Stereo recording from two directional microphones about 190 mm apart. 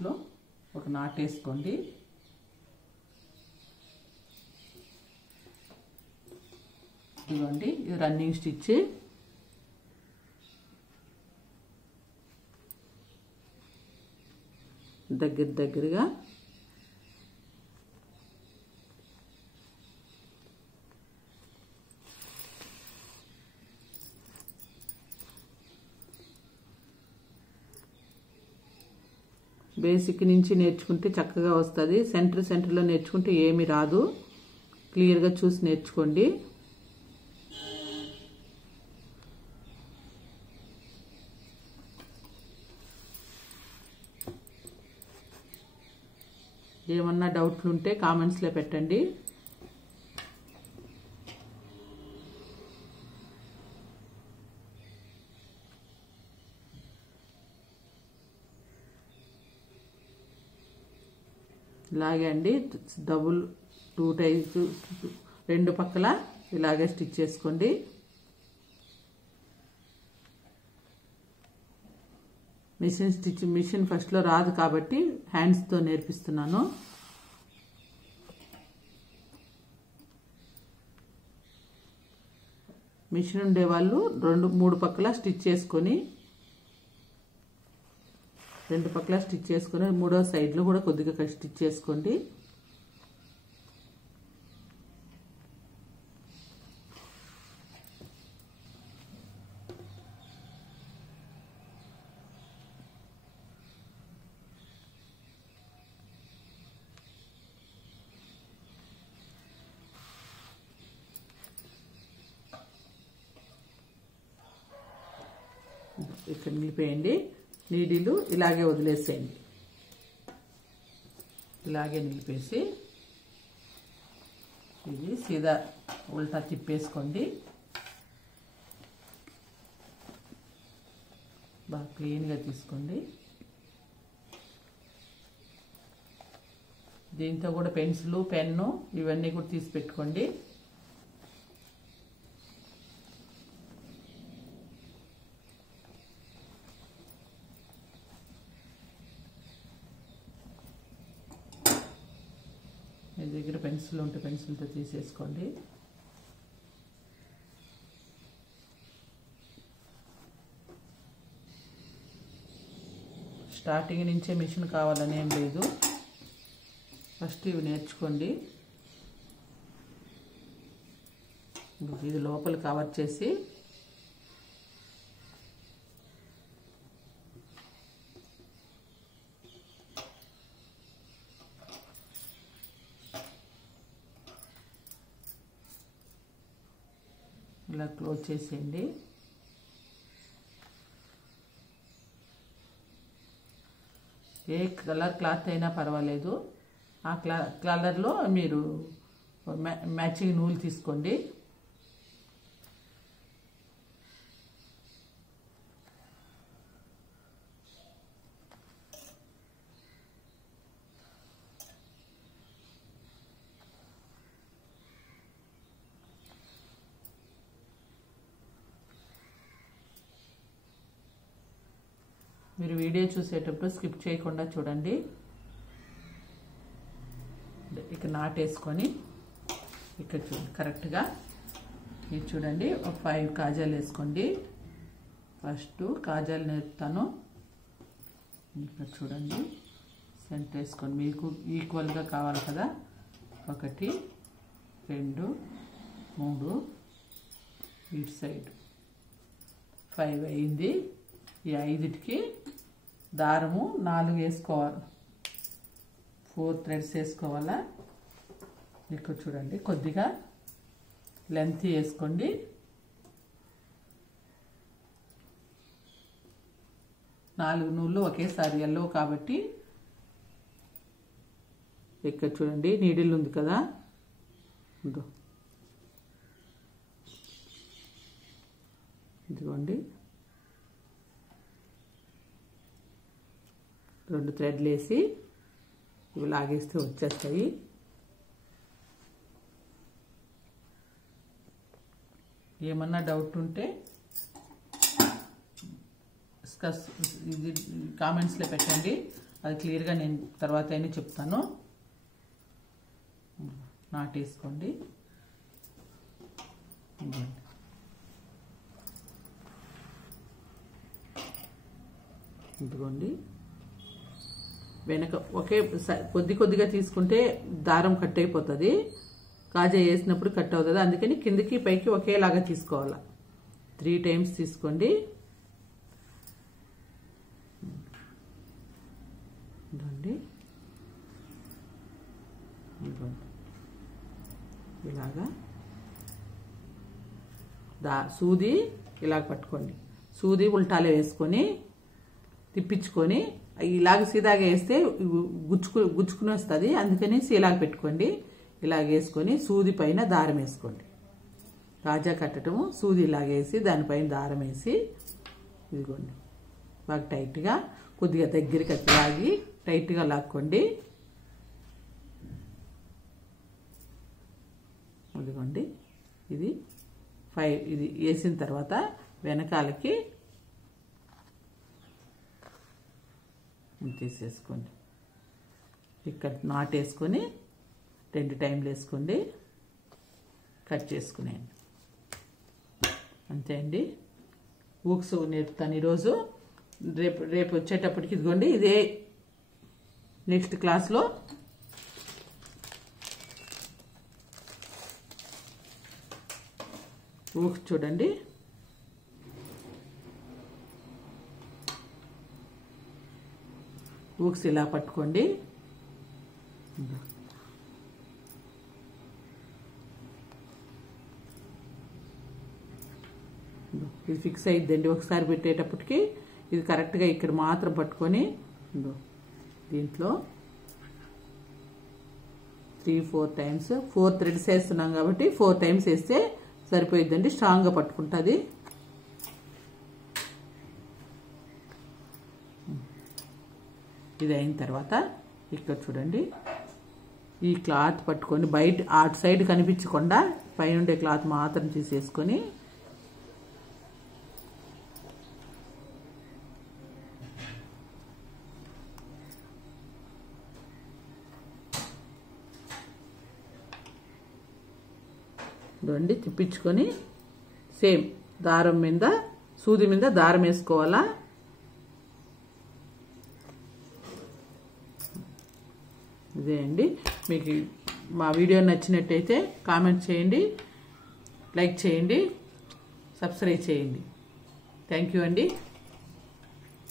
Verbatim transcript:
ఒక నాట్ వేసుకోండి. ఇదిగోండి, ఇది రన్నింగ్ స్టిచ్. దగ్గర దగ్గరగా బేసిక్ నుంచి నేర్చుకుంటే చక్కగా వస్తుంది. సెంటర్ సెంటర్లో నేర్చుకుంటే ఏమీ రాదు. క్లియర్గా చూసి నేర్చుకోండి. ఏమన్నా డౌట్లు ఉంటే కామెంట్స్లో పెట్టండి. ఇలాగే అండి, డబుల్ టూ టైస్ రెండు పక్కల ఇలాగే స్టిచ్ చేసుకోండి. మిషన్ స్టిచ్ మిషన్ ఫస్ట్లో రాదు కాబట్టి హ్యాండ్స్తో నేర్పిస్తున్నాను. మిషన్ ఉండే వాళ్ళు రెండు మూడు పక్కల స్టిచ్ చేసుకొని రెండు పక్కల స్టిచ్ చేసుకొని మూడో సైడ్లో కూడా కొద్దిగా స్టిచ్ చేసుకోండి. ఇక్కడ నిలిపేయండి. నీడిలు ఇలాగే వదిలేసేయండి. ఇలాగే నిలిపేసి ఇది సీదా ఉల్టా తిప్పేసుకోండి. బాగా క్లీన్గా తీసుకోండి. దీంతో కూడా పెన్సిల్, పెన్ను ఇవన్నీ కూడా తీసి పెట్టుకోండి. మీ దగ్గర పెన్సిల్ ఉంటే పెన్సిల్తో తీసేసుకోండి. స్టార్టింగ్ నుంచే మిషన్ కావాలని ఏం లేదు. ఫస్ట్ ఇవి నేర్చుకోండి. ఇది లోపల కవర్ చేసి ఇలా క్లోజ్ చేసేయండి. ఏ కలర్ క్లాత్ అయినా పర్వాలేదు. ఆ క్లా కలర్లో మీరు మ్యాచింగ్ నూలు తీసుకోండి. మీరు వీడియో చూసేటప్పుడు స్కిప్ చేయకుండా చూడండి. ఇక్కడ నాటేసుకొని ఇక్కడ చూడండి కరెక్ట్గా. ఇది చూడండి, ఒక ఫైవ్ కాజాలు వేసుకోండి. ఫస్ట్ కాజాలు నేర్పుతాను. ఇక్కడ చూడండి, సెంటర్ వేసుకోండి. మీకు ఈక్వల్గా కావాలి కదా. ఒకటి, రెండు, మూడు, ఇటు సైడ్ ఫైవ్ అయింది. ఈ ఐదుటికి దారము నాలుగు వేసుకోవాలి, ఫోర్ థ్రెడ్స్ వేసుకోవాలా. ఇక్కడ చూడండి కొద్దిగా లెంత్ వేసుకోండి. నాలుగు నూళ్ళు ఒకేసారి ఎల్లో కాబట్టి ఇక్కడ చూడండి నీడిల్ ఉంది కదా, ఇదిగోండి రెండు థ్రెడ్లు వేసి ఇవి లాగేస్తే వచ్చేస్తాయి. ఏమన్నా డౌట్ ఉంటే ఇది కామెంట్స్లో పెట్టండి, అది క్లియర్గా నేను తర్వాత అయినా చెప్తాను. నాటేసుకోండి. ఇదిగోండి వెనక ఒకే కొద్ది కొద్దిగా తీసుకుంటే దారం కట్ అయిపోతుంది, కాజా వేసినప్పుడు కట్ అవుతుంది. అందుకని కిందకి పైకి ఒకేలాగా తీసుకోవాలి. త్రీ టైమ్స్ తీసుకోండి. ఇలాగా దా సూది ఇలాగ పట్టుకోండి, సూది ఉల్టాలో వేసుకొని తిప్పించుకొని ఇలాగ సీదాగా వేస్తే గుచ్చుకు గుచ్చుకుని వస్తుంది. అందుకని ఇలాగ పెట్టుకోండి. ఇలాగ వేసుకొని సూది పైన దారం వేసుకోండి. కాజా కట్టడము సూది ఇలాగ వేసి దానిపైన దారం వేసి ఇదిగోండి బాగా టైట్గా కొద్దిగా దగ్గరికి లాగి టైట్గా లాక్కోండి. ఇదిగోండి ఇది ఫైవ్ ఇది వేసిన తర్వాత వెనకాలకి తీసేసుకోండి. ఇక్కడ నాట్ వేసుకొని రెండు టైంలు వేసుకోండి, కట్ చేసుకునేయండి. అంతే అండి. ఊక్స్ నేర్పుతాను ఈరోజు. రేపు రేపు వచ్చేటప్పటికి ఇదిగోండి ఇదే నెక్స్ట్ క్లాస్లో ఊక్ చూడండి ఊక్స్ ఇలా పట్టుకోండి. ఇది ఫిక్స్ అయిద్దండి. ఒకసారి పెట్టేటప్పటికి ఇది కరెక్ట్గా ఇక్కడ మాత్రం పట్టుకొని దీంట్లో three four times four threads వేస్తున్నాం కాబట్టి ఫోర్ టైమ్స్ వేస్తే సరిపోయిద్దండి. స్ట్రాంగ్గా పట్టుకుంటుంది. ఇది అయిన తర్వాత ఇక్కడ చూడండి ఈ క్లాత్ పట్టుకొని బయట అటు సైడ్ కనిపించకుండా పైన ఉండే క్లాత్ మాత్రం తీసేసుకొని ఇదండి తిప్పించుకొని సేమ్ దారం మీద సూది మీద దారం వేసుకోవాలా. ఇదే అండి. మీకు మా వీడియో నచ్చినట్టయితే కామెంట్ చేయండి, లైక్ చేయండి, సబ్స్క్రైబ్ చేయండి. థ్యాంక్ యూ అండి.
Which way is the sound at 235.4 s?
5° right (ahead or behind).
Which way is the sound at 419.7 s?
10° right (ahead or behind).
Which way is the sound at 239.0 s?
Centre (ahead or behind).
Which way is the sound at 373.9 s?
10° right (ahead or behind).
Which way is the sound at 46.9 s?
5° right (ahead or behind).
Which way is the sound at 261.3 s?
Centre (ahead or behind).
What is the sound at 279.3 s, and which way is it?
Speech, 10° right (ahead or behind).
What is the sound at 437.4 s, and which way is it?
Speech, 10° right (ahead or behind).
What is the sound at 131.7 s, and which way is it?
Speech, centre (ahead or behind).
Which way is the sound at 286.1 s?
10° right (ahead or behind).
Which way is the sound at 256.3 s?
Centre (ahead or behind).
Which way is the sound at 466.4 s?
10° right (ahead or behind).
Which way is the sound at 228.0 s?
5° right (ahead or behind).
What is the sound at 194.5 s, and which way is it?
Speech, 5° right (ahead or behind).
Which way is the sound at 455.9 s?
10° right (ahead or behind).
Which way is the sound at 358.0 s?
15° right (ahead or behind).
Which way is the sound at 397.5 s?
Centre (ahead or behind).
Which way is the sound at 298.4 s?
25° left (ahead or behind).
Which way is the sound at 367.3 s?
10° right (ahead or behind).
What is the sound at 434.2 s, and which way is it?
Speech, 10° right (ahead or behind).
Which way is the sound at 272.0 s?
10° right (ahead or behind).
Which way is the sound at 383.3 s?
Centre (ahead or behind).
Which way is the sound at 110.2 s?
Centre (ahead or behind).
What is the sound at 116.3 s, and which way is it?
Speech, 10° right (ahead or behind).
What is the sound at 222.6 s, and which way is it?
A woman's voice, 5° right (ahead or behind).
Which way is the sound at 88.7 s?
10° right (ahead or behind).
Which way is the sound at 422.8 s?
15° right (ahead or behind).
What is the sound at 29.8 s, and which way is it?
Speech, 10° right (ahead or behind).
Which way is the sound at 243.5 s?
5° right (ahead or behind).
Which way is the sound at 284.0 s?
10° right (ahead or behind).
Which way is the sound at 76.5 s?
Centre (ahead or behind).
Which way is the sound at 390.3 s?
10° right (ahead or behind).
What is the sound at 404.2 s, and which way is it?
Speech, 10° right (ahead or behind).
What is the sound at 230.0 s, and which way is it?
A woman's voice, 5° right (ahead or behind).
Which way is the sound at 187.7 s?
Centre (ahead or behind).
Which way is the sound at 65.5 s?
10° right (ahead or behind).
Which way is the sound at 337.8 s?
10° right (ahead or behind).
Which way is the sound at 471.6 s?
Centre (ahead or behind).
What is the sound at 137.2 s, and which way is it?
Speech, centre (ahead or behind).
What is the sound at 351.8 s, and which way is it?
A woman's voice, 15° right (ahead or behind).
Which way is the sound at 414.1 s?
10° right (ahead or behind).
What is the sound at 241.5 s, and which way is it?
Speech, centre (ahead or behind).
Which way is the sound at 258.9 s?
Centre (ahead or behind).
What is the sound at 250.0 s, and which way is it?
Speech, centre (ahead or behind).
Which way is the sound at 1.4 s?
Centre (ahead or behind).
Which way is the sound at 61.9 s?
10° right (ahead or behind).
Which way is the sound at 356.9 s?
15° right (ahead or behind).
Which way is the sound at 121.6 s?
5° right (ahead or behind).